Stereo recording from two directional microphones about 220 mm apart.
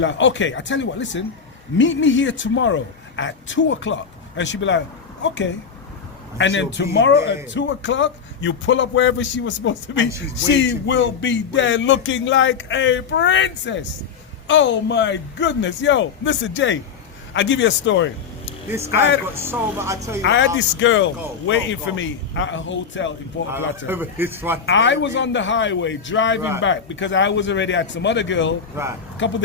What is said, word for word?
like, okay, I tell you what, listen, meet me here tomorrow at two o'clock. And she'd be like, okay. And then tomorrow at two o'clock, you pull up wherever she was supposed to be. She will be there looking like a princess. Oh my goodness. Yo, listen, Jay, I'll give you a story. This guy's got so much. I tell you, I had this girl go, waiting go, go. for me at a hotel in Port Plata. I was on the highway driving right. back because I was already at some other girl. Right. A couple of days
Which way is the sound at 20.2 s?
55° left (ahead or behind).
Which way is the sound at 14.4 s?
60° left (ahead or behind).